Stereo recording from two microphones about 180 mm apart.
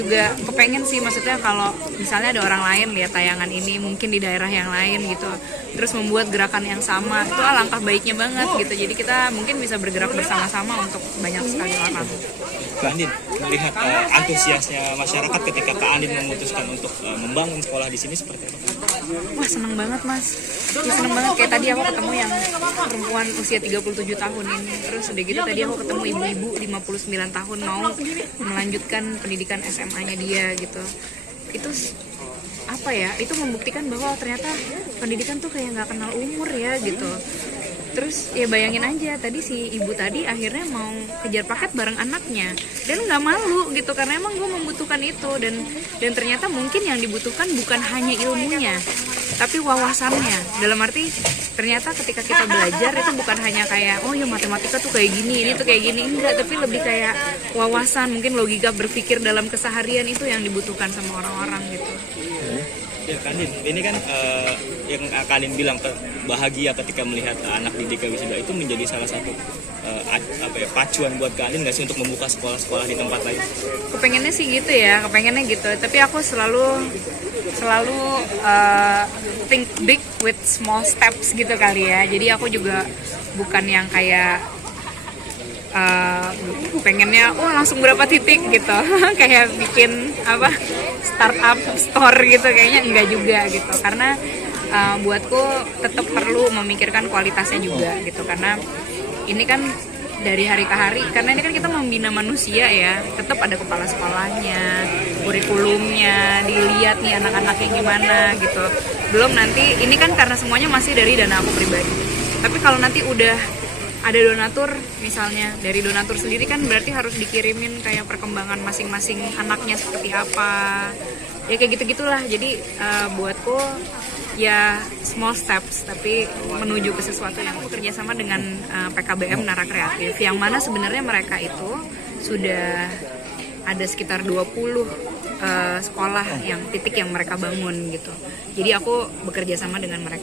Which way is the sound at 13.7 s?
60° left (ahead or behind).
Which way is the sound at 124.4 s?
10° left (ahead or behind).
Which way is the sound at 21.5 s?
10° left (ahead or behind).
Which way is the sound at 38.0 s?
5° left (ahead or behind).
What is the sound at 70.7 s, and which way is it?
Speech, 55° left (ahead or behind).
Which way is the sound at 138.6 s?
10° left (ahead or behind).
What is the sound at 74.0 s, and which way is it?
Speech, 15° left (ahead or behind).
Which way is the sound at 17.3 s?
50° left (ahead or behind).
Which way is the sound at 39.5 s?
10° left (ahead or behind).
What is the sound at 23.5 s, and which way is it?
Speech, 10° left (ahead or behind).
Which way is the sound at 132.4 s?
10° left (ahead or behind).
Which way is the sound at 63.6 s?
55° left (ahead or behind).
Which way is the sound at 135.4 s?
10° left (ahead or behind).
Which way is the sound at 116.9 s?
15° left (ahead or behind).